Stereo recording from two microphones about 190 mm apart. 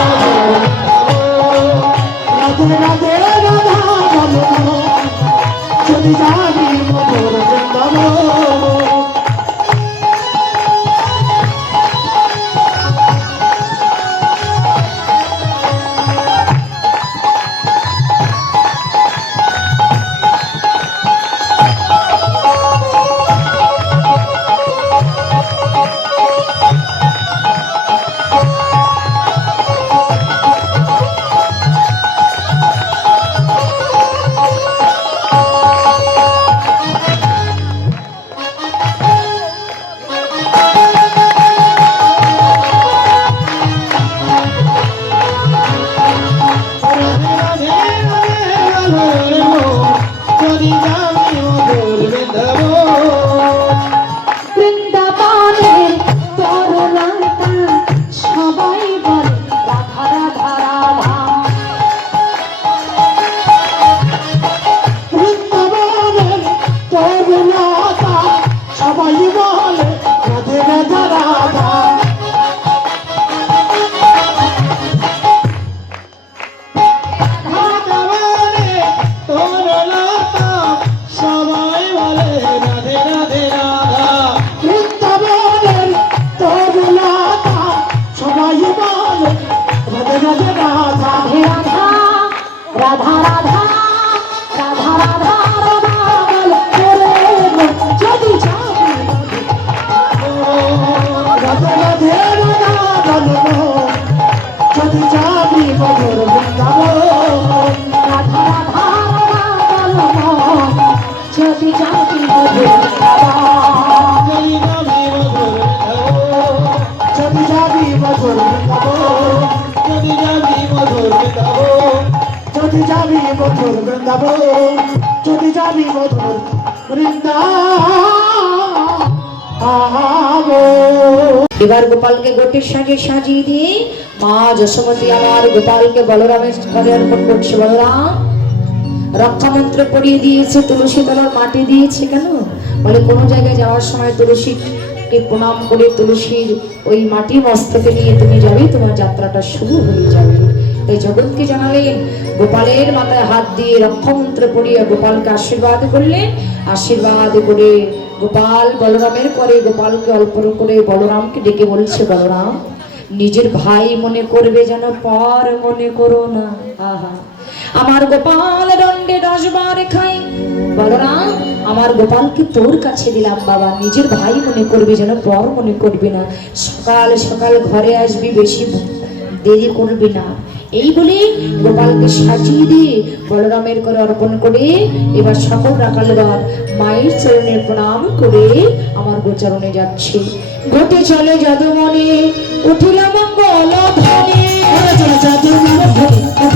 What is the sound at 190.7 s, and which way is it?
A man's voice, 55° left (ahead or behind).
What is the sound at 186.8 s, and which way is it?
A man's voice, 55° left (ahead or behind).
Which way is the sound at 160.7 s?
55° left (ahead or behind).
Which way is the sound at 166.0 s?
55° left (ahead or behind).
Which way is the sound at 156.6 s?
55° left (ahead or behind).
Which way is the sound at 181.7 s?
55° left (ahead or behind).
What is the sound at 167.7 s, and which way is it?
Speech, 55° left (ahead or behind).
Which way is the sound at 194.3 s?
55° left (ahead or behind).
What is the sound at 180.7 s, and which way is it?
Music, 55° left (ahead or behind).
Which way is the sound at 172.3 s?
55° left (ahead or behind).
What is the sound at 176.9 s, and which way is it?
A man's voice, 50° left (ahead or behind).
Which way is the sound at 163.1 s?
55° left (ahead or behind).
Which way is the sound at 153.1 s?
55° left (ahead or behind).